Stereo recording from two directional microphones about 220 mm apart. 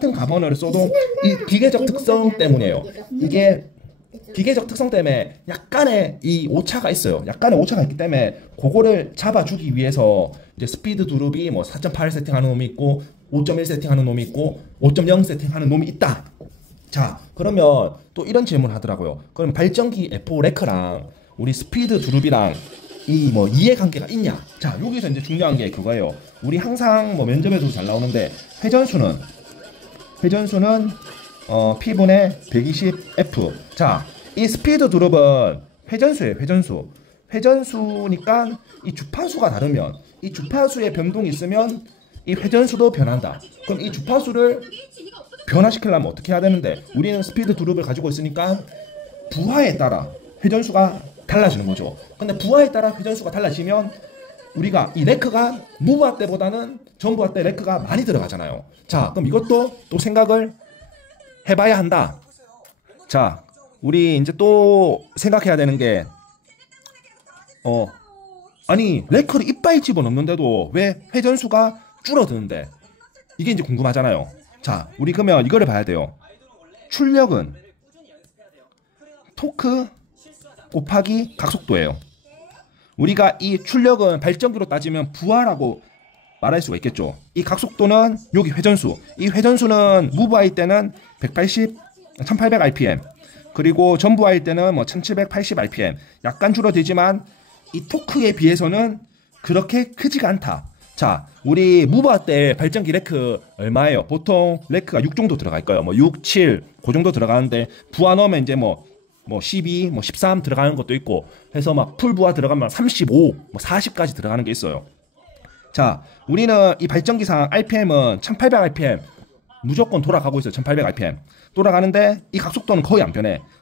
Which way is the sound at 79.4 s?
45° left (ahead or behind).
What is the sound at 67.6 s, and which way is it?
A child's voice, 45° left (ahead or behind).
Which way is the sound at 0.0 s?
45° left (ahead or behind).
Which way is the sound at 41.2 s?
45° left (ahead or behind).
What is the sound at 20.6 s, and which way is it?
Speech, 45° left (ahead or behind).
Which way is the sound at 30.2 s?
40° left (ahead or behind).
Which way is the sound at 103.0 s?
45° left (ahead or behind).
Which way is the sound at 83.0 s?
45° left (ahead or behind).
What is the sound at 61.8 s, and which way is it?
Speech, 40° left (ahead or behind).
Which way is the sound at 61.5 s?
40° left (ahead or behind).